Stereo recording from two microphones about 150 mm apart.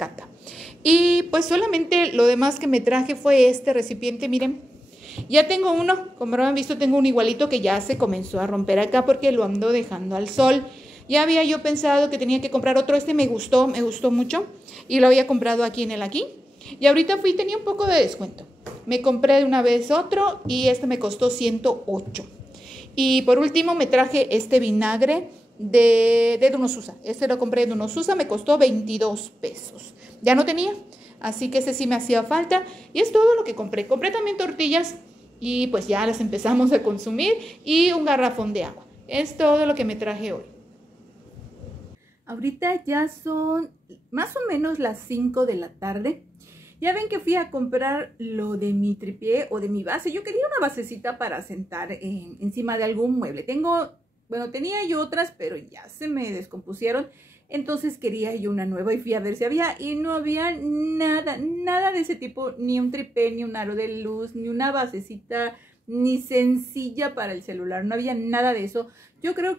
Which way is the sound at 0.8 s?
10° right (ahead or behind).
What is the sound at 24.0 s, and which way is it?
A woman's voice, 15° right (ahead or behind).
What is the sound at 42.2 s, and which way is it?
A woman's voice, 15° right (ahead or behind).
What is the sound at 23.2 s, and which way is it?
A woman's voice, centre (ahead or behind).